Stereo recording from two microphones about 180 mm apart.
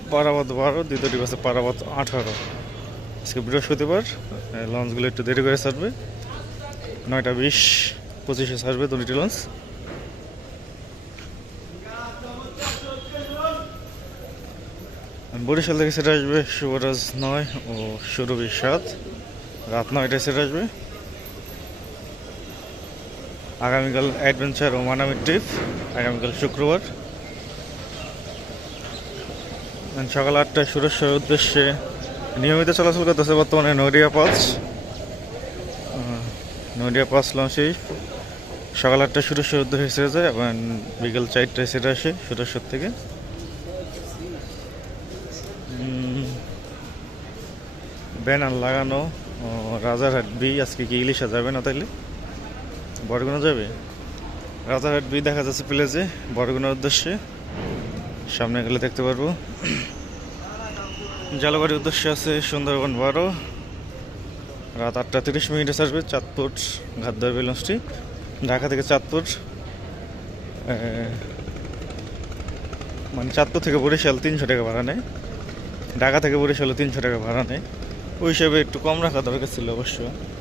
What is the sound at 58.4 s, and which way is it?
Speech, 15° left (ahead or behind).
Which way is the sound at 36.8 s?
15° left (ahead or behind).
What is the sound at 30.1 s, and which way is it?
Speech, 15° left (ahead or behind).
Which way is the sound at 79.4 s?
30° left (ahead or behind).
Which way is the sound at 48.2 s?
20° left (ahead or behind).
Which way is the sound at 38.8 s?
15° left (ahead or behind).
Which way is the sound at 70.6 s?
20° left (ahead or behind).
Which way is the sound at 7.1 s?
15° left (ahead or behind).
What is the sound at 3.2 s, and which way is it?
A man's voice, 20° left (ahead or behind).